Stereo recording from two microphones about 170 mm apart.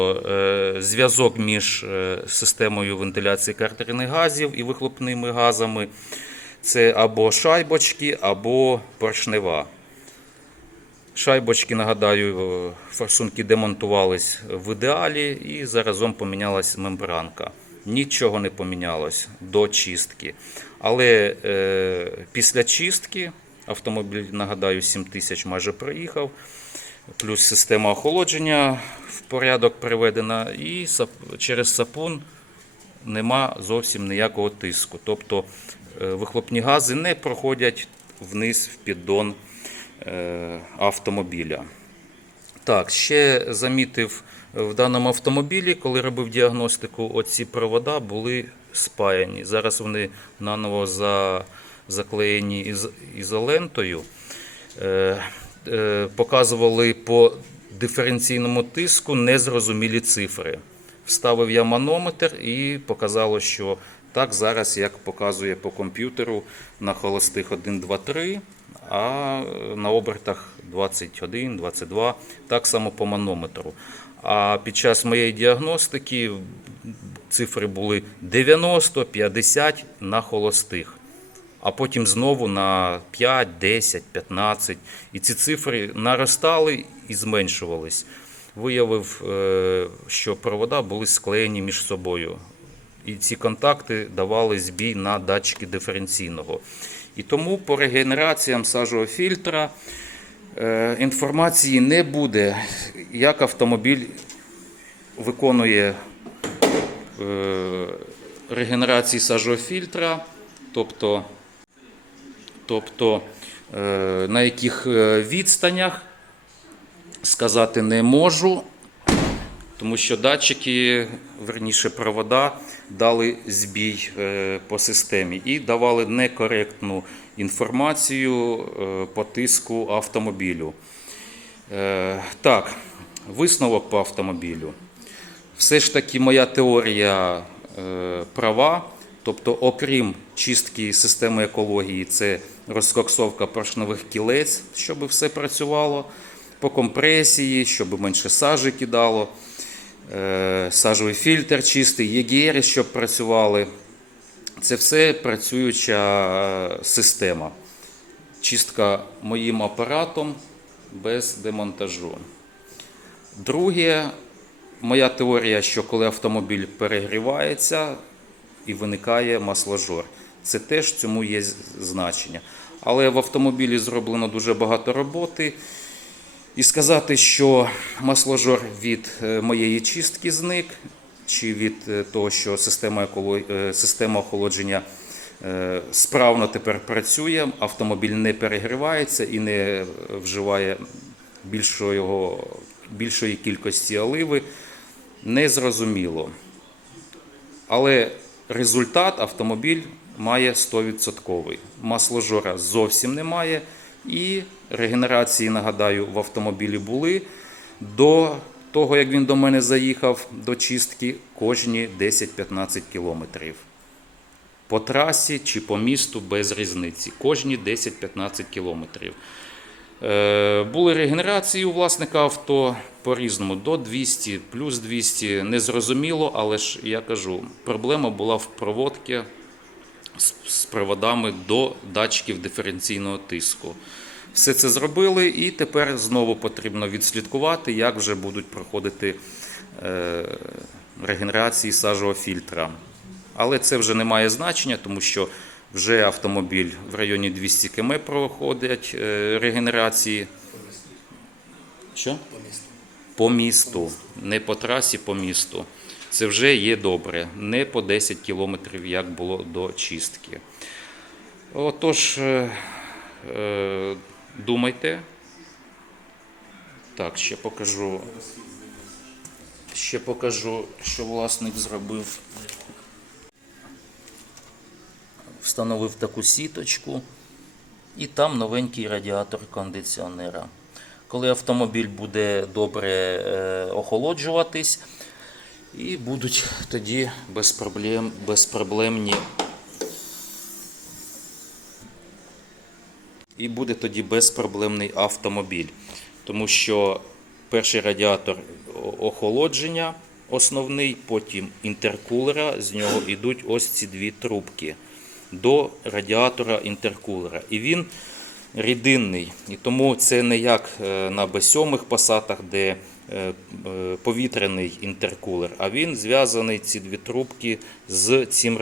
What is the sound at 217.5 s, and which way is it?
Speech, 5° right (ahead or behind).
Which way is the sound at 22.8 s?
10° left (ahead or behind).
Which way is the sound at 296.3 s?
Centre (ahead or behind).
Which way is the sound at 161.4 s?
5° left (ahead or behind).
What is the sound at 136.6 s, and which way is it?
Speech, 10° left (ahead or behind).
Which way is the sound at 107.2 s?
10° left (ahead or behind).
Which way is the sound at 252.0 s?
35° left (ahead or behind).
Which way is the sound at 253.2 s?
20° left (ahead or behind).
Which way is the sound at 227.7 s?
Centre (ahead or behind).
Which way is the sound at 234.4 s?
10° left (ahead or behind).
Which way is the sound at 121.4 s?
15° left (ahead or behind).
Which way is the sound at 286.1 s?
30° left (ahead or behind).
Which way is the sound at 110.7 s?
5° right (ahead or behind).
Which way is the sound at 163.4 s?
10° left (ahead or behind).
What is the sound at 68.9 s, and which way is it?
Speech, 15° left (ahead or behind).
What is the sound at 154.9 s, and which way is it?
Speech, 10° left (ahead or behind).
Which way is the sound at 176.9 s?
15° left (ahead or behind).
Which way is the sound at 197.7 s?
10° left (ahead or behind).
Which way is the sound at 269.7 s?
Centre (ahead or behind).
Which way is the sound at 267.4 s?
5° left (ahead or behind).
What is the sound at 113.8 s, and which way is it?
Speech, 15° right (ahead or behind).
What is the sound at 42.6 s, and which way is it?
Speech, 20° left (ahead or behind).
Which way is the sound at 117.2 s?
10° right (ahead or behind).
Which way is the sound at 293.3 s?
20° left (ahead or behind).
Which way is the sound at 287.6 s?
25° left (ahead or behind).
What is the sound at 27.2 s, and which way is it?
Speech, 10° left (ahead or behind).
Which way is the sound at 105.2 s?
15° left (ahead or behind).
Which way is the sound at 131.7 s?
5° left (ahead or behind).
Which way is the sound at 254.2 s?
Centre (ahead or behind).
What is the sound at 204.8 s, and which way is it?
Speech, 10° left (ahead or behind).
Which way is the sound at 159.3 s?
10° left (ahead or behind).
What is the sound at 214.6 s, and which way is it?
Speech, 15° left (ahead or behind).